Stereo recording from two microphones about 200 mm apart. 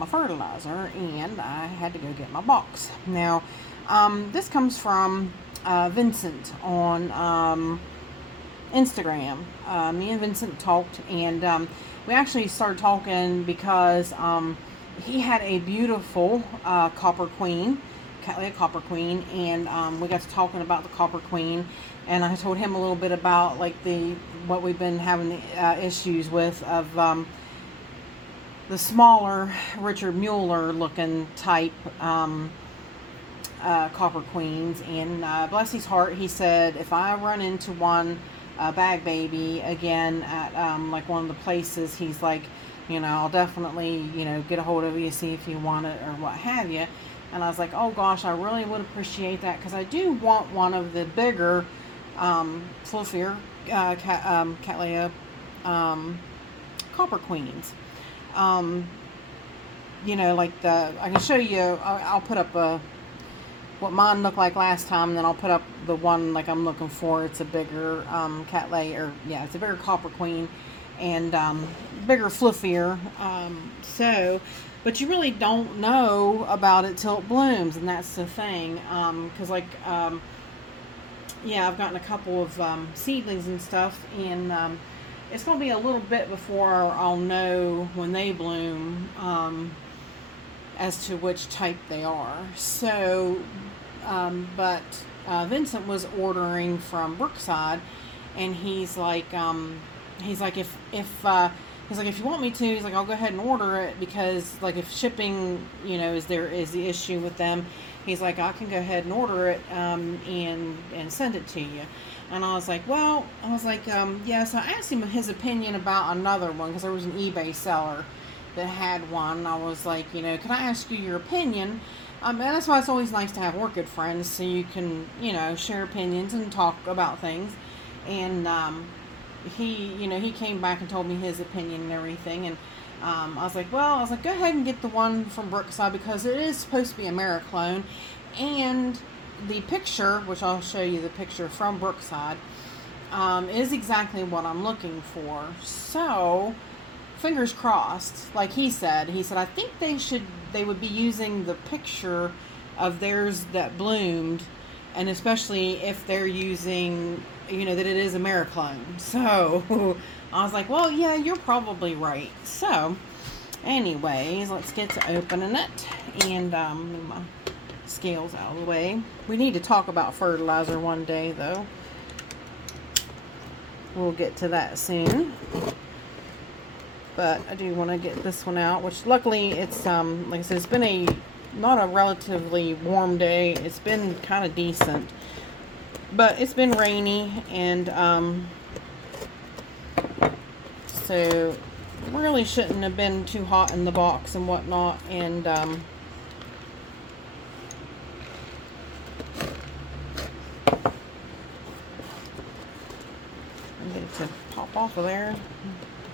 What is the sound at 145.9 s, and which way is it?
A woman's voice, 25° left (ahead or behind).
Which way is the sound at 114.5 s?
45° left (ahead or behind).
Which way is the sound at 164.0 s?
25° left (ahead or behind).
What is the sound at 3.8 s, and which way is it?
Speech, 20° left (ahead or behind).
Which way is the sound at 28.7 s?
15° left (ahead or behind).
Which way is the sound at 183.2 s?
25° left (ahead or behind).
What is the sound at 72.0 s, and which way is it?
Speech, 20° left (ahead or behind).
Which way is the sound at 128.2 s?
35° left (ahead or behind).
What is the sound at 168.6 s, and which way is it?
Speech, 40° left (ahead or behind).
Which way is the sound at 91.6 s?
30° left (ahead or behind).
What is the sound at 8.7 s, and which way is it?
A woman's voice, 30° left (ahead or behind).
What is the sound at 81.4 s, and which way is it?
Speech, 35° left (ahead or behind).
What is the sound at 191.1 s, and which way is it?
Speech, 25° left (ahead or behind).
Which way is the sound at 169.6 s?
25° left (ahead or behind).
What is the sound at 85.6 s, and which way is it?
A woman's voice, 45° left (ahead or behind).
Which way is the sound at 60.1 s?
25° left (ahead or behind).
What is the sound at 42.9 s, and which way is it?
Speech, 20° left (ahead or behind).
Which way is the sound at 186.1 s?
25° left (ahead or behind).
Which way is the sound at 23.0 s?
25° left (ahead or behind).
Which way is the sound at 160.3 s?
25° left (ahead or behind).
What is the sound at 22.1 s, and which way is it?
Speech, 25° left (ahead or behind).